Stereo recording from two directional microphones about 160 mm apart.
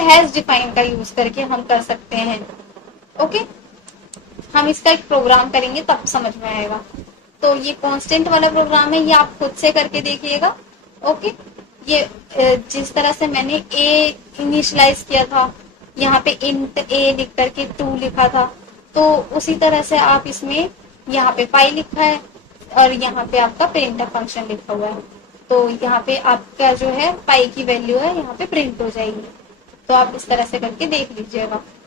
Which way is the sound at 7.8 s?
45° left (ahead or behind).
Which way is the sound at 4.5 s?
45° left (ahead or behind).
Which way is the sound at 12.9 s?
45° left (ahead or behind).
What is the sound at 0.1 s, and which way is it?
A woman's voice, 45° left (ahead or behind).